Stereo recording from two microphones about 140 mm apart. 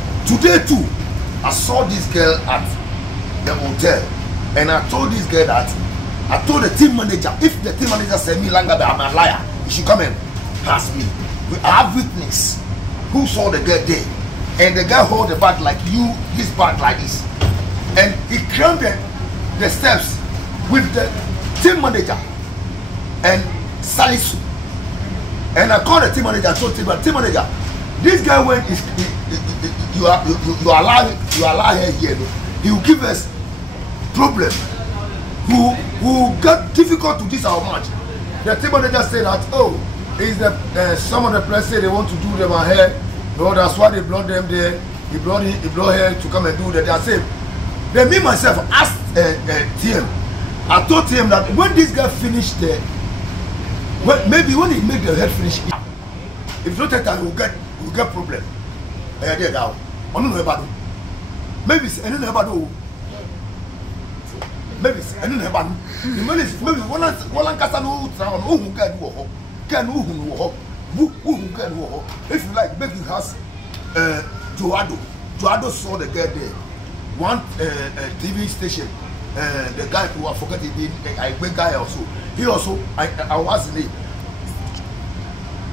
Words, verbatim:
Today too, I saw this girl at the hotel, and I told this girl that I told the team manager, if the team manager said me longer that I'm a liar, you should come and ask me. I have witness who saw the girl there, and the girl hold the bag like you, this bag like this, and he climbed the, the steps with the team manager and Salisu. And I called the team manager and told team, team manager, this guy when is you are you, you allow you allow her here, he will give us problem. Who who got difficult to this our match. The team manager said that oh, is the uh, some of the players say they want to do them on here. No, that's why they brought them there. He brought he brought her to come and do that. I said, then me myself asked uh, uh, T M. I told him that when this guy finished the, well, maybe when he make the head finish, if not that time, we'll get we'll get problem. I did now. I don't know about it. Maybe I don't know about it. Maybe I don't know about it. Maybe one one person who who can do can who who who can do. If you like, maybe has uh, Joado. Joado saw the guy there. One uh, uh, T V station. Uh, the guy who I forget his name, I guy also. He also I I was in it.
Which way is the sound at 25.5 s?
10° left (ahead or behind).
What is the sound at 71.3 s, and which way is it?
A man's voice, 15° left (ahead or behind).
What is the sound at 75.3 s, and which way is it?
A man's voice, 20° left (ahead or behind).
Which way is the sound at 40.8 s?
5° left (ahead or behind).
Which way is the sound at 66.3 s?
10° left (ahead or behind).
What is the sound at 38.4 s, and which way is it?
Speech, 10° left (ahead or behind).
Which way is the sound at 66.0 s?
20° left (ahead or behind).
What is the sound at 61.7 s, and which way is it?
A man's voice, 10° left (ahead or behind).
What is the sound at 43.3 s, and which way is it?
A man's voice, 10° left (ahead or behind).